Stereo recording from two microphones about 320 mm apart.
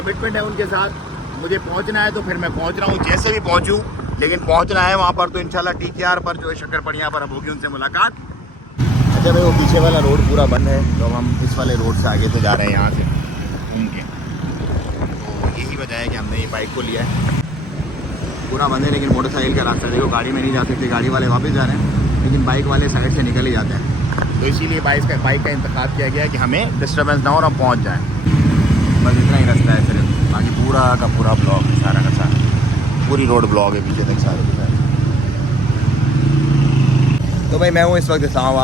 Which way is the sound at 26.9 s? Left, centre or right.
Centre.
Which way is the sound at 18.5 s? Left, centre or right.
Centre.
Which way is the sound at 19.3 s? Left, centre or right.
Centre.